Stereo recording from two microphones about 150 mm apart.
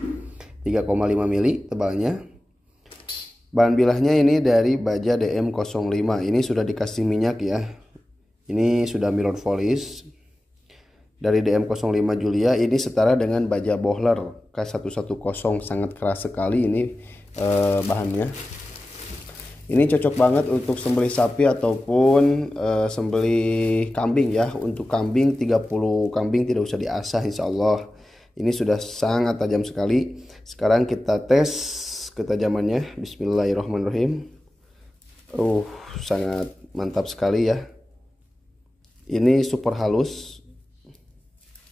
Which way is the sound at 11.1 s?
Centre (ahead or behind).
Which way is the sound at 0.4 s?
5° right (ahead or behind).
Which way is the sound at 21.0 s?
10° left (ahead or behind).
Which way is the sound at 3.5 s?
Centre (ahead or behind).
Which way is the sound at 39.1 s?
Centre (ahead or behind).